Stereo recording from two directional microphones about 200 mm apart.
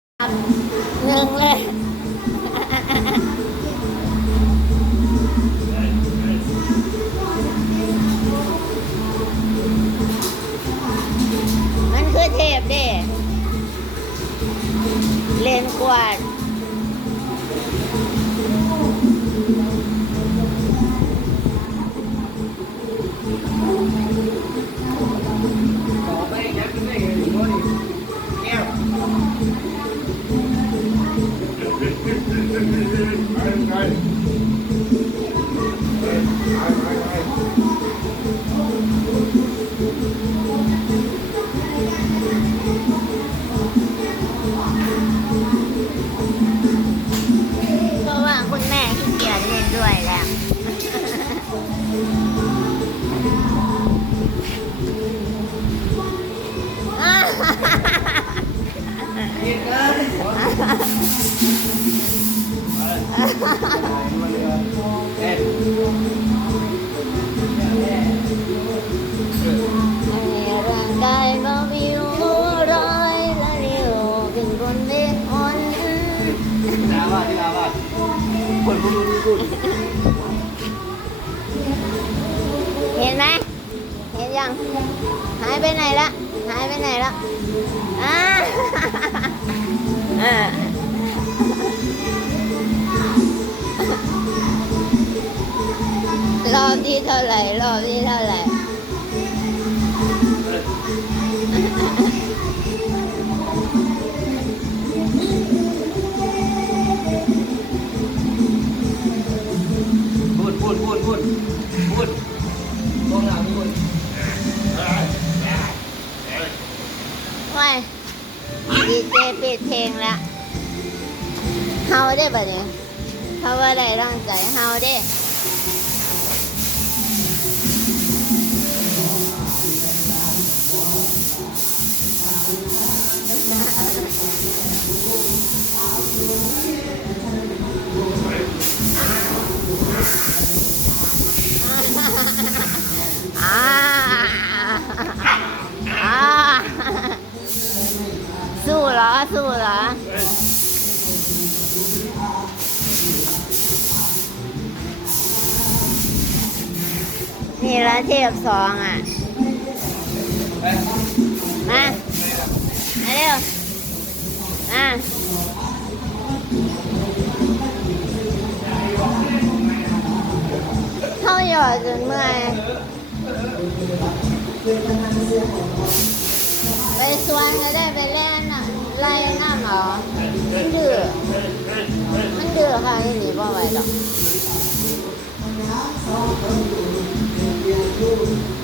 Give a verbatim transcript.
หนึ่งเลยมันคือเทปเด้เลนกวาดเห็นไหมเห็นยังหายไปไหนละหายไปไหนละอ่าเออรอบที่เท่าไหร่รอบที่เท่าไหร่พูดพูดพูดพูดพูดตรงหลังพูดว้ายดีเจปิดเพลงแล้วเฮาได้ป่ะเนี่ยเขาว่าได้ร่างใจเฮาได้อ่าอ่าสู้เหรอสู้เหรอนี่ละเทปสองอ่ะมามาเร็วมาเข้าหยอดจนเมื่อยไปสวนก็ได้ไปเล่นน่ะไล่น้ำเหรอมันดื้อมันดื้อค่ะที่หนีบ่ไหวหรอก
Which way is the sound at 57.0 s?
25° left (ahead or behind).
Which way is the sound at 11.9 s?
35° left (ahead or behind).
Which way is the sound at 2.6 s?
30° left (ahead or behind).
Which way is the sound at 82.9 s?
10° left (ahead or behind).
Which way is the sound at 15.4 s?
30° left (ahead or behind).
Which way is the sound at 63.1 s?
15° left (ahead or behind).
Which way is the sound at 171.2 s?
20° left (ahead or behind).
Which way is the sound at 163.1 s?
5° left (ahead or behind).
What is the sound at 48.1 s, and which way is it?
Music, 20° left (ahead or behind).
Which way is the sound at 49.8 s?
10° left (ahead or behind).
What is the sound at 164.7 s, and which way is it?
Snake, 5° left (ahead or behind).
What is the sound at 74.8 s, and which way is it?
Music, 15° left (ahead or behind).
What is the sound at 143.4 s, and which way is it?
Sheep, 15° left (ahead or behind).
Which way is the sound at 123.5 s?
25° left (ahead or behind).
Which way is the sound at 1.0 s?
20° left (ahead or behind).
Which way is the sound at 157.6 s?
10° left (ahead or behind).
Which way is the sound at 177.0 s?
20° left (ahead or behind).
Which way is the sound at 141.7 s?
20° left (ahead or behind).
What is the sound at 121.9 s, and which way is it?
Speech, 15° left (ahead or behind).